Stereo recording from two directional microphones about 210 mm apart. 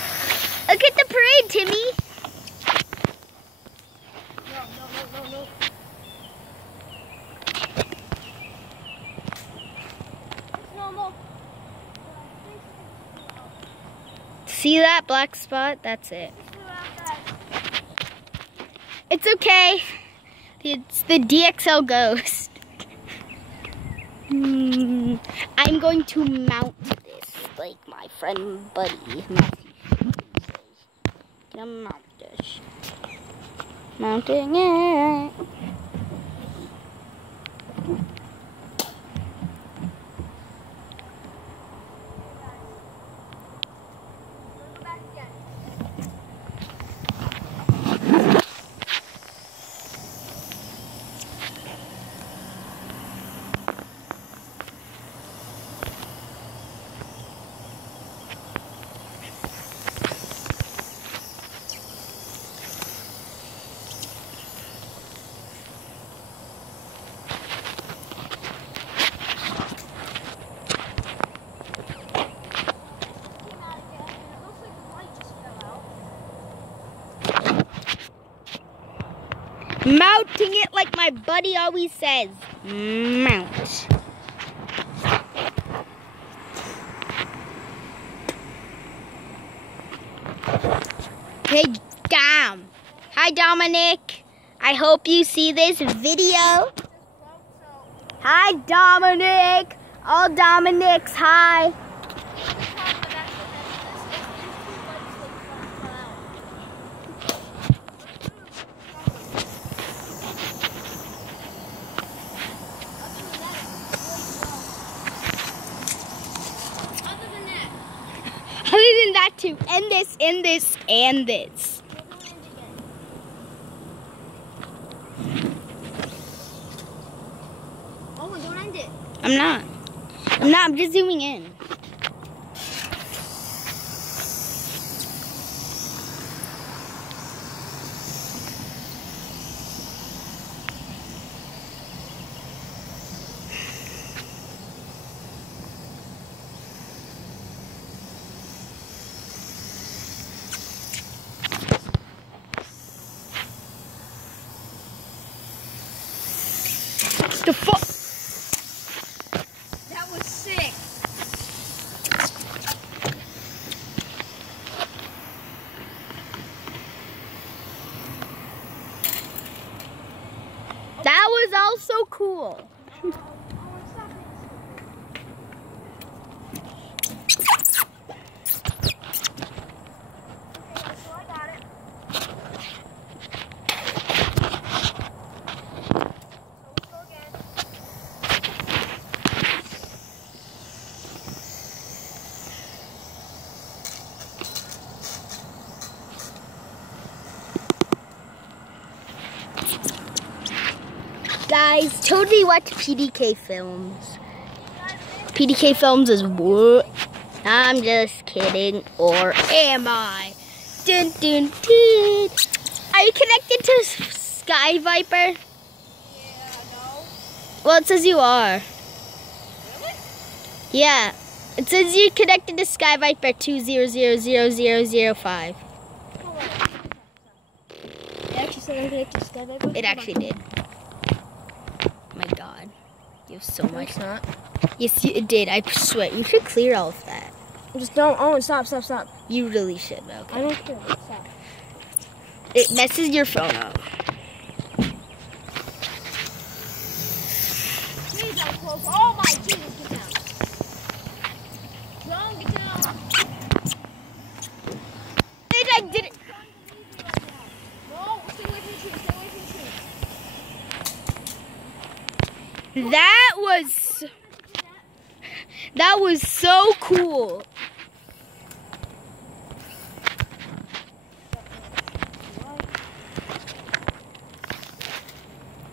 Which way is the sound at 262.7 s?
Centre (ahead or behind).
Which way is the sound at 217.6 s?
Centre (ahead or behind).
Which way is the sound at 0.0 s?
5° left (ahead or behind).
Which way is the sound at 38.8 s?
25° left (ahead or behind).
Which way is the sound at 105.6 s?
10° left (ahead or behind).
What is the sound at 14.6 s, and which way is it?
Speech, 5° right (ahead or behind).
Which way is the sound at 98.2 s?
10° left (ahead or behind).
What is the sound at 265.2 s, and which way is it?
Speech, centre (ahead or behind).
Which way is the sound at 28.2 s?
5° right (ahead or behind).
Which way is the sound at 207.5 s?
5° right (ahead or behind).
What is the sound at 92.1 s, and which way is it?
Speech, 5° left (ahead or behind).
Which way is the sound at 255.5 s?
5° right (ahead or behind).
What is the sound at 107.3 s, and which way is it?
Walk, 20° left (ahead or behind).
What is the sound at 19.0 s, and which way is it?
Speech, 15° right (ahead or behind).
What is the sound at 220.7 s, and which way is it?
Speech, 5° left (ahead or behind).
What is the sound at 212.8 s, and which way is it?
Speech, 5° right (ahead or behind).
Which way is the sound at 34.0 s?
Centre (ahead or behind).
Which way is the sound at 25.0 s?
Centre (ahead or behind).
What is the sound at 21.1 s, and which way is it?
A woman's voice, 5° right (ahead or behind).